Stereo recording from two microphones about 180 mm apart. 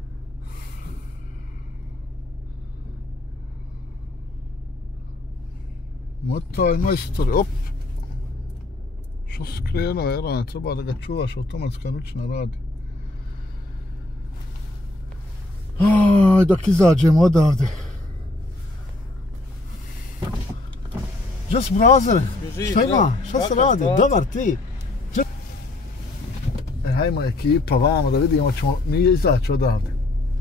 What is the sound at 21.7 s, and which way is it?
Speech, 45° left (ahead or behind).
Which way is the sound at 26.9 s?
60° left (ahead or behind).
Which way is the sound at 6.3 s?
55° left (ahead or behind).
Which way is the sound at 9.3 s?
60° left (ahead or behind).